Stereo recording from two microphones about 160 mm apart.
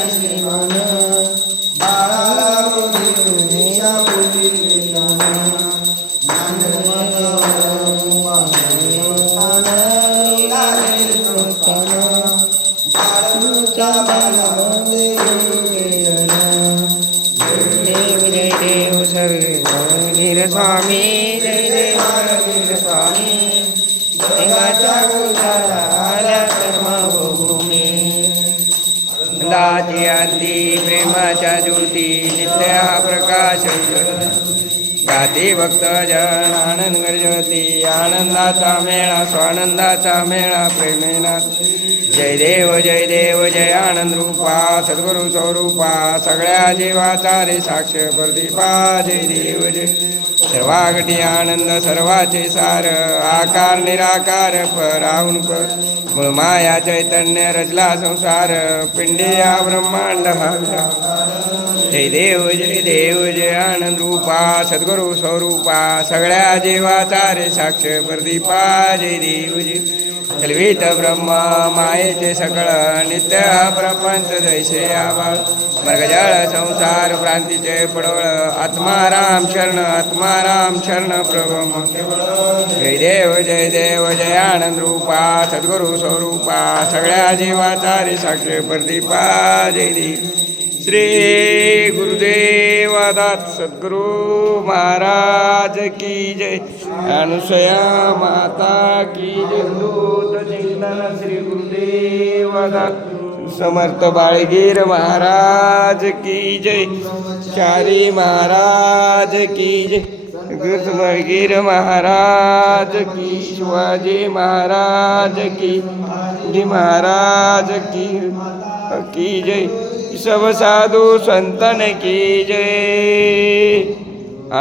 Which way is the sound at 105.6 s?
15° left (ahead or behind).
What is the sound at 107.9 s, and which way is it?
Mantra, 30° right (ahead or behind).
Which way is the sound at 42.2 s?
10° left (ahead or behind).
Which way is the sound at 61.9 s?
5° left (ahead or behind).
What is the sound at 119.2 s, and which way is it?
Music, centre (ahead or behind).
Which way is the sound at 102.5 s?
5° right (ahead or behind).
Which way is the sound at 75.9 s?
Centre (ahead or behind).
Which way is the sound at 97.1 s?
45° right (ahead or behind).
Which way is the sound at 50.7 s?
Centre (ahead or behind).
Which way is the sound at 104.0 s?
20° left (ahead or behind).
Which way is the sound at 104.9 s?
25° left (ahead or behind).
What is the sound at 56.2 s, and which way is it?
Mantra, 5° left (ahead or behind).